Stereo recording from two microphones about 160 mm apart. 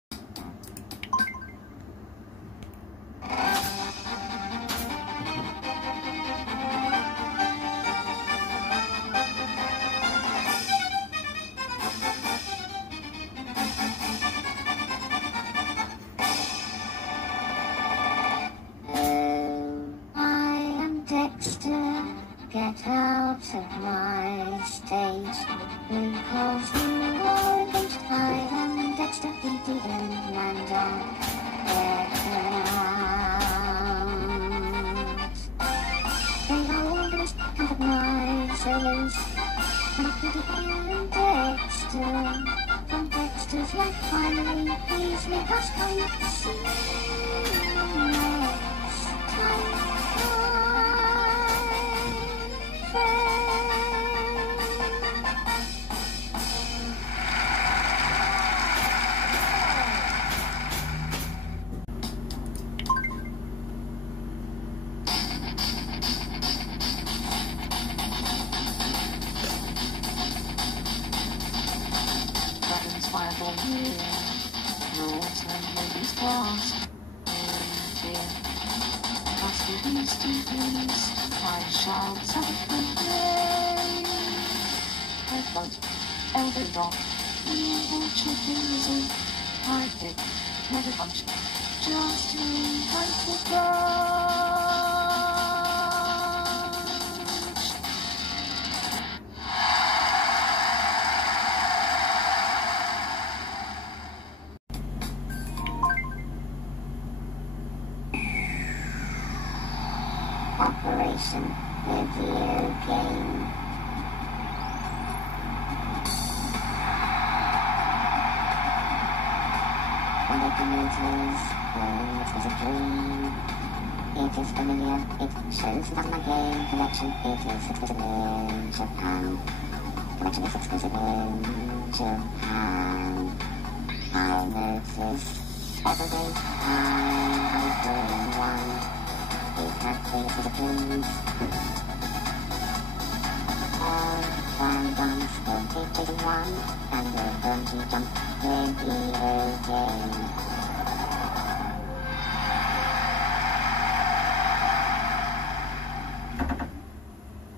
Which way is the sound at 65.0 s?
30° left (ahead or behind).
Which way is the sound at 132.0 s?
40° left (ahead or behind).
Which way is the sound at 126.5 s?
45° left (ahead or behind).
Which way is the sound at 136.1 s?
40° left (ahead or behind).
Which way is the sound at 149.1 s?
40° left (ahead or behind).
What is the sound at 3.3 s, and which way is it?
Music, 40° left (ahead or behind).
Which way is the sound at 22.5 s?
40° left (ahead or behind).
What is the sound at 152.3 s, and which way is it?
Vehicle, 40° left (ahead or behind).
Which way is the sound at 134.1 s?
40° left (ahead or behind).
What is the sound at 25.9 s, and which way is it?
Music, 40° left (ahead or behind).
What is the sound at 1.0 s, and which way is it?
Music, 45° left (ahead or behind).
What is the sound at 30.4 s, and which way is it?
Music, 40° left (ahead or behind).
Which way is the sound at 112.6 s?
40° left (ahead or behind).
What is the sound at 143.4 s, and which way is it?
Music, 40° left (ahead or behind).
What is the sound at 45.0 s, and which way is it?
Music, 40° left (ahead or behind).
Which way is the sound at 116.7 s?
40° left (ahead or behind).